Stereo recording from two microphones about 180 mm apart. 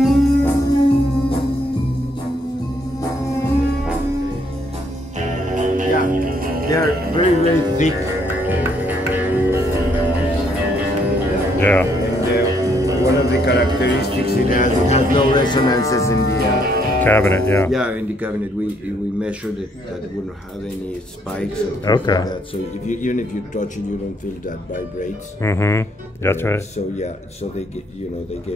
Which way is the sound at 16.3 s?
55° right (ahead or behind).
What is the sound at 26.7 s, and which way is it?
Speech, 40° left (ahead or behind).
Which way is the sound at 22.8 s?
45° left (ahead or behind).